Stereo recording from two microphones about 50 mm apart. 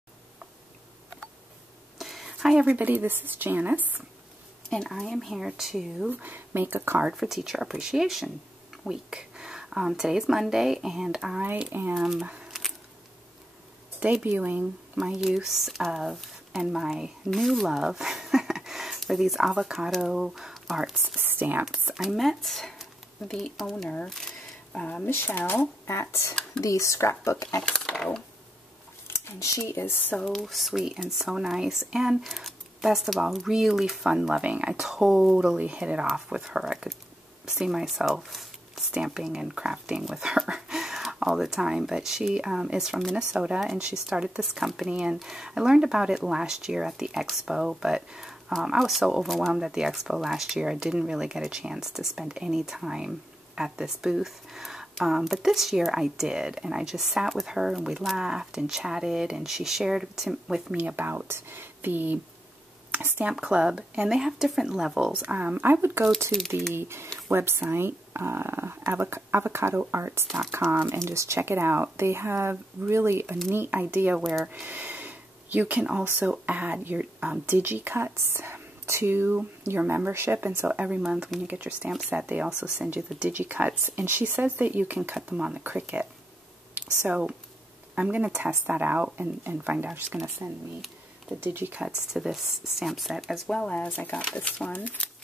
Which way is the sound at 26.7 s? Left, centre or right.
Left.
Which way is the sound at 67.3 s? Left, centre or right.
Right.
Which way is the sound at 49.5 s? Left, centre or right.
Centre.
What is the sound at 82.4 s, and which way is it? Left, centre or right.
A woman's voice, right.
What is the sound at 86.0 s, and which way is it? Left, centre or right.
Speech, right.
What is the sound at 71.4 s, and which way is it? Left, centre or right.
Speech, right.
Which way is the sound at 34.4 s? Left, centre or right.
Right.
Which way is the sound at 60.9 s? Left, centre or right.
Right.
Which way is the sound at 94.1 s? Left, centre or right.
Centre.